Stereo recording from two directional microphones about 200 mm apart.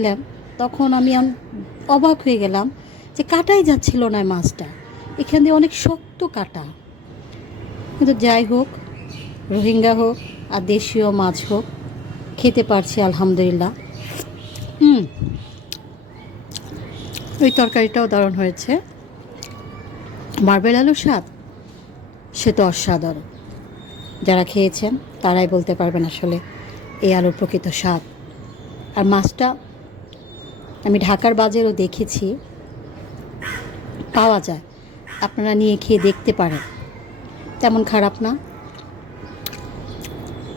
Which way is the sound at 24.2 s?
30° left (ahead or behind).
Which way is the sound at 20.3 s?
35° left (ahead or behind).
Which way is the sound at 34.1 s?
30° left (ahead or behind).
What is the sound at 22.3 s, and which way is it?
A woman's voice, 35° left (ahead or behind).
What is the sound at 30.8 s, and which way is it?
A woman's voice, 30° left (ahead or behind).